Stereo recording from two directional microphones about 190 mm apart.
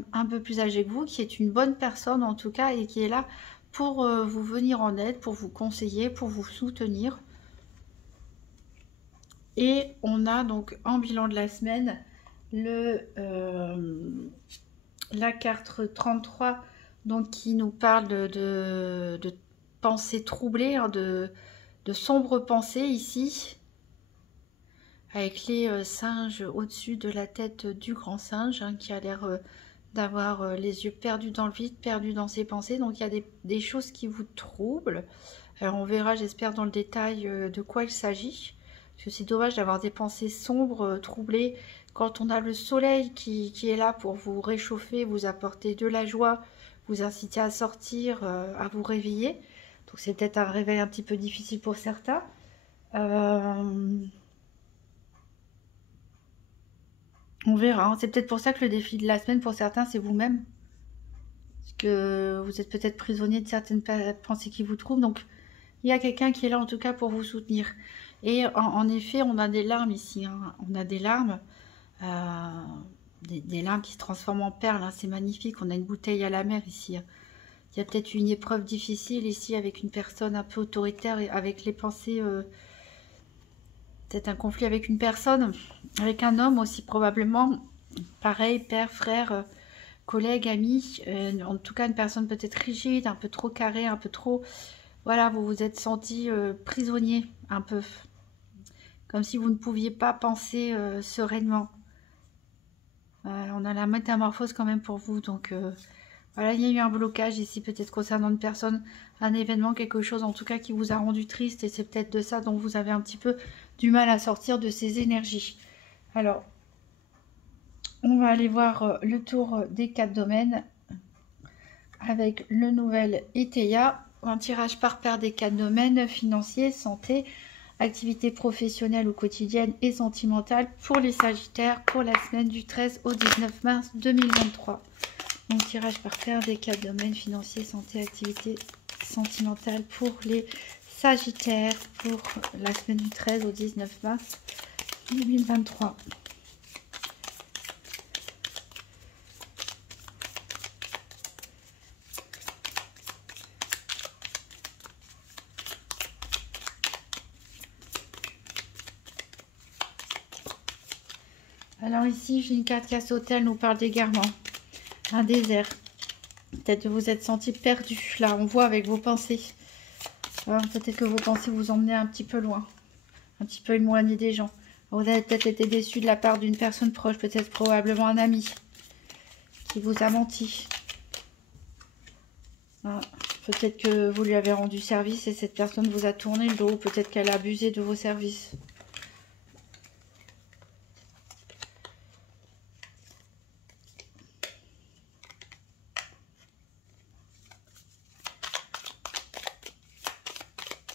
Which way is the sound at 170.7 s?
40° left (ahead or behind).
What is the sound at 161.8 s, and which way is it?
Speech, 45° left (ahead or behind).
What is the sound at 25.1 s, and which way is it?
Speech, 30° left (ahead or behind).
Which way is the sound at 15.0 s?
30° left (ahead or behind).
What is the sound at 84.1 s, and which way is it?
Speech, 30° left (ahead or behind).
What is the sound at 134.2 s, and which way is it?
Speech, 20° left (ahead or behind).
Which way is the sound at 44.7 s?
35° left (ahead or behind).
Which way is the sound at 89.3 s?
30° left (ahead or behind).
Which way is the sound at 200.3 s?
10° left (ahead or behind).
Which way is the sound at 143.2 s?
40° left (ahead or behind).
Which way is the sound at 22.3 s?
30° left (ahead or behind).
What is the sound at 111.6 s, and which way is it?
Speech, 30° left (ahead or behind).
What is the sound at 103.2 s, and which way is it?
Speech, 30° left (ahead or behind).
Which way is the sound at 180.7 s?
15° left (ahead or behind).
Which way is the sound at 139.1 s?
45° left (ahead or behind).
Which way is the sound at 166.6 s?
40° left (ahead or behind).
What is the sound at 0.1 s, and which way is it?
A woman's voice, 35° left (ahead or behind).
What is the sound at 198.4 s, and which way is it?
Shuffling cards, centre (ahead or behind).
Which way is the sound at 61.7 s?
40° left (ahead or behind).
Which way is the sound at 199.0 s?
10° left (ahead or behind).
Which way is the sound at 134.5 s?
45° left (ahead or behind).